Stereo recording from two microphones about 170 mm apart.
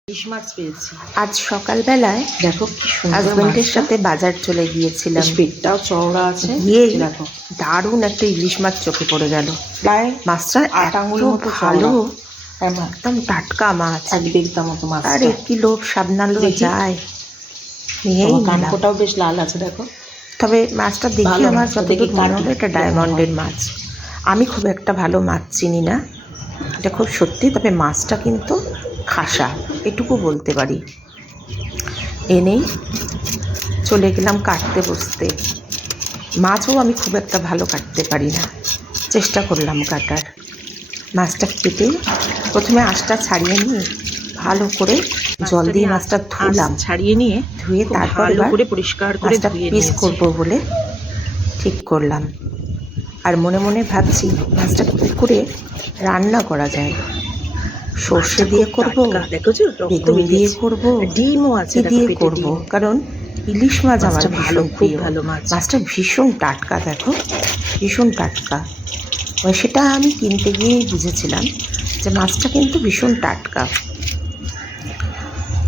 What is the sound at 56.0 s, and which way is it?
Speech, centre (ahead or behind).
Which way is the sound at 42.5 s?
Centre (ahead or behind).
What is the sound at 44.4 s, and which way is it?
Speech, centre (ahead or behind).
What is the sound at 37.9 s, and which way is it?
Speech, 5° right (ahead or behind).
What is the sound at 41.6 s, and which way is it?
Speech, 20° left (ahead or behind).